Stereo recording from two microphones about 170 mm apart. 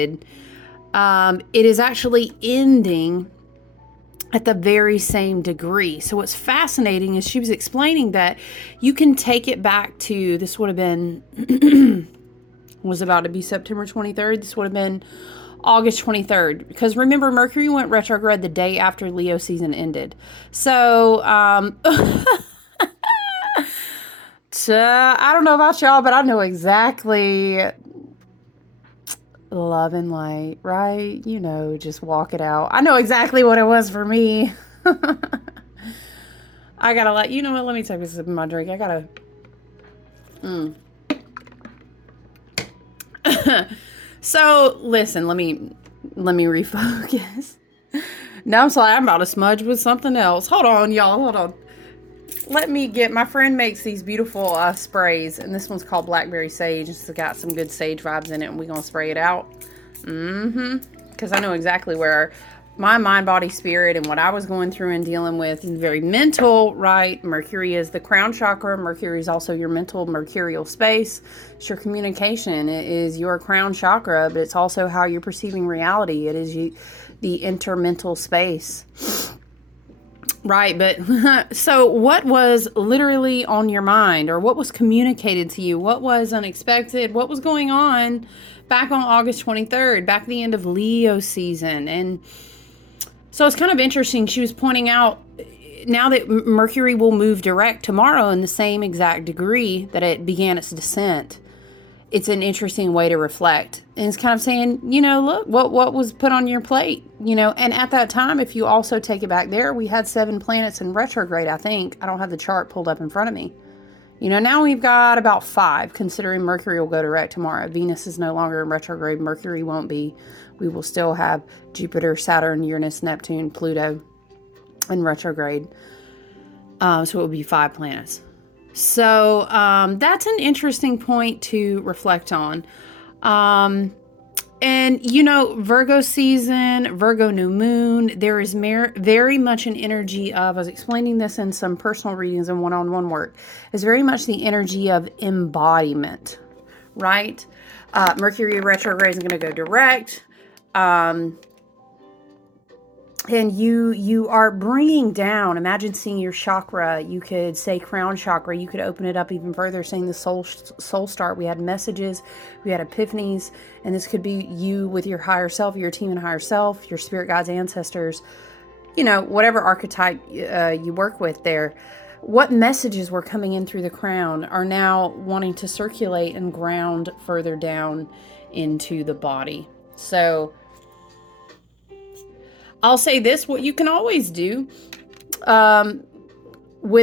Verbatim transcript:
um, it is actually ending at the very same degree. So what's fascinating is she was explaining that you can take it back to, this would have been, was about to be September twenty-third. This would have been August twenty-third. Because remember, Mercury went retrograde the day after Leo season ended. So, um, so I don't know about y'all, but I know exactly love and light, right? You know, just walk it out. I know exactly what it was for me. I gotta let you know what. Let me take a sip of my drink. I gotta. Mm. So listen, let me let me refocus. No, I'm sorry. I'm about to smudge with something else. Hold on, y'all. Hold on. Let me get, my friend makes these beautiful uh, sprays, and this one's called Blackberry Sage. It's got some good sage vibes in it, and we're going to spray it out. Mm-hmm. Because I know exactly where my mind, body, spirit, and what I was going through and dealing with is very mental, right? Mercury is the crown chakra. Mercury is also your mental mercurial space. It's your communication. It is your crown chakra, but it's also how you're perceiving reality. It is you, the intermental space. Right, but so what was literally on your mind, or what was communicated to you? What was unexpected? What was going on back on August twenty-third, back at the end of Leo season? And so it's kind of interesting. She was pointing out now that Mercury will move direct tomorrow in the same exact degree that it began its descent. It's an interesting way to reflect. And it's kind of saying, you know, look, what, what was put on your plate, you know, and at that time, if you also take it back there, we had seven planets in retrograde, I think. I don't have the chart pulled up in front of me. You know, now we've got about five, considering Mercury will go direct tomorrow. Venus is no longer in retrograde. Mercury won't be. We will still have Jupiter, Saturn, Uranus, Neptune, Pluto in retrograde. Um, so it would be five planets. So um, that's an interesting point to reflect on. Um, and, you know, Virgo season, Virgo new moon, there is mer- very much an energy of, I was explaining this in some personal readings and one-on-one work, is very much the energy of embodiment, right? Uh, Mercury retrograde is going to go direct. Um, And you you are bringing down, imagine seeing your chakra, you could say crown chakra, you could open it up even further, saying the soul soul start. We had messages, we had epiphanies, and this could be you with your higher self, your team and higher self, your spirit guides, ancestors, you know, whatever archetype uh, you work with there. What messages were coming in through the crown are now wanting to circulate and ground further down into the body. So I'll say this, what you can always do um, with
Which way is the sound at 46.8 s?
20° left (ahead or behind).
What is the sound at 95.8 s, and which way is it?
A woman's voice, 45° left (ahead or behind).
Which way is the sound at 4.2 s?
45° left (ahead or behind).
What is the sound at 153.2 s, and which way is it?
Speech, 15° left (ahead or behind).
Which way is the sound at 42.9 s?
35° left (ahead or behind).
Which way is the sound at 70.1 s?
20° left (ahead or behind).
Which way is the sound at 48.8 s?
35° left (ahead or behind).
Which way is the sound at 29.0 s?
25° left (ahead or behind).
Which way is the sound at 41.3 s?
90° left.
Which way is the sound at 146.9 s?
10° left (ahead or behind).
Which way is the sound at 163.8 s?
15° left (ahead or behind).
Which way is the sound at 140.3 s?
35° left (ahead or behind).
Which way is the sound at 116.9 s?
20° left (ahead or behind).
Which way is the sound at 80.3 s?
40° left (ahead or behind).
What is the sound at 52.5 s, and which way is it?
Speech, 10° left (ahead or behind).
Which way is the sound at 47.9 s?
15° left (ahead or behind).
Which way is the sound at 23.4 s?
35° left (ahead or behind).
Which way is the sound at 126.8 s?
40° left (ahead or behind).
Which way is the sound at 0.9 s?
45° left (ahead or behind).